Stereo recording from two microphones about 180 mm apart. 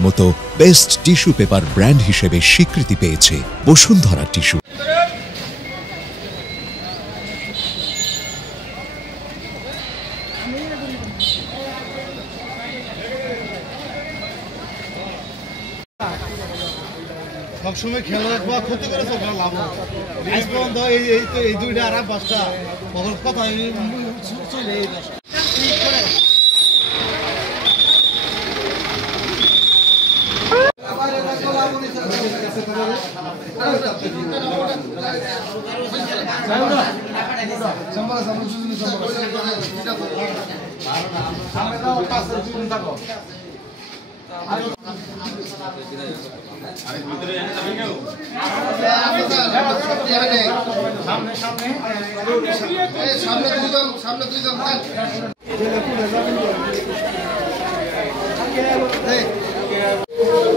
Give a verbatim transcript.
মতো best tissue paper brand হিসেবে স্বীকৃতি পেয়েছে বসুন্ধরা টিস্যু। সবসময় খেলা একবার ক্ষতি করে সবটা লাভ আজ পর্যন্ত এই এই তো এই দুইটা আর পাঁচটা কখন কথা চলে এই দশটা সামনে সামনে সামনে দুইজন সামনে দুইজন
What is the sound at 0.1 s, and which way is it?
Speech, centre (ahead or behind).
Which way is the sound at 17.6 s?
45° left (ahead or behind).